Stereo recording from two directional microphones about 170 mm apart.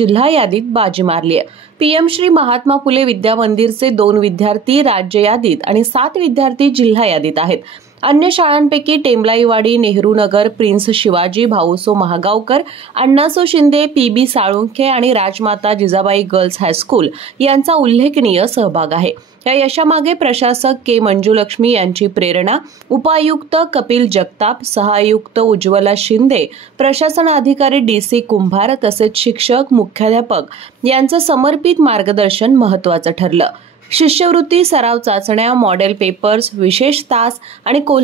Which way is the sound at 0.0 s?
35° right (ahead or behind).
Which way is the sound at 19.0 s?
40° right (ahead or behind).